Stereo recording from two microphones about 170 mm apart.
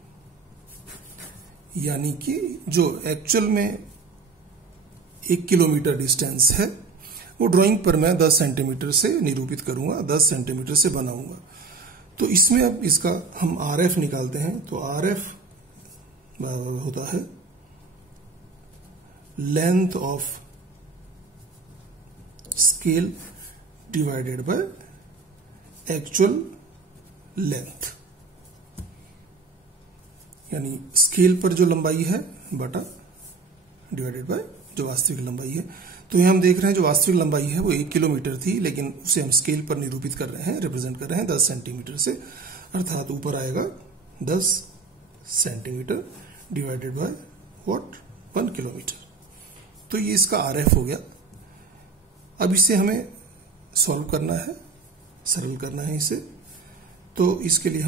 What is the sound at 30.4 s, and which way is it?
Speech, 60° right (ahead or behind).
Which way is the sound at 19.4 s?
55° right (ahead or behind).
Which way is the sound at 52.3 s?
60° right (ahead or behind).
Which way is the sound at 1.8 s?
65° right (ahead or behind).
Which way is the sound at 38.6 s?
60° right (ahead or behind).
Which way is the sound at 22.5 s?
55° right (ahead or behind).